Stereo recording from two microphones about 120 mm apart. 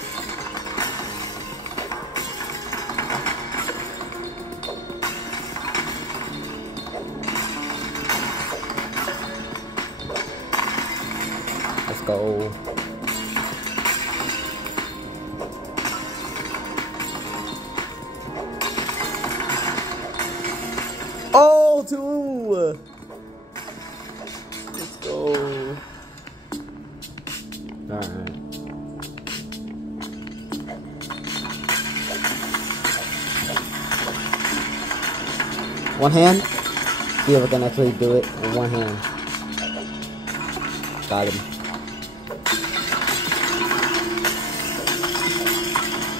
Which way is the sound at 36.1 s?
30° left (ahead or behind).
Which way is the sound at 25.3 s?
30° left (ahead or behind).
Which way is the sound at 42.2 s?
35° left (ahead or behind).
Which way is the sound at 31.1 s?
35° left (ahead or behind).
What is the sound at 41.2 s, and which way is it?
Music, 35° left (ahead or behind).